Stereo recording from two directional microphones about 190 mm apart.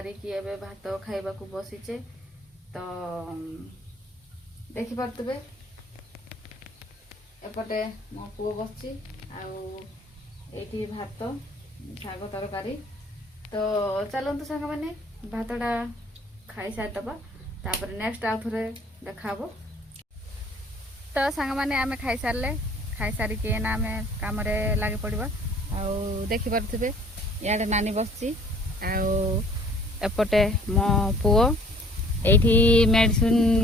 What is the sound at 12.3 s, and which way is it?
A woman's voice, 20° left (ahead or behind).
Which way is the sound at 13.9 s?
Centre (ahead or behind).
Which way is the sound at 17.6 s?
5° right (ahead or behind).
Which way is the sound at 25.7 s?
25° right (ahead or behind).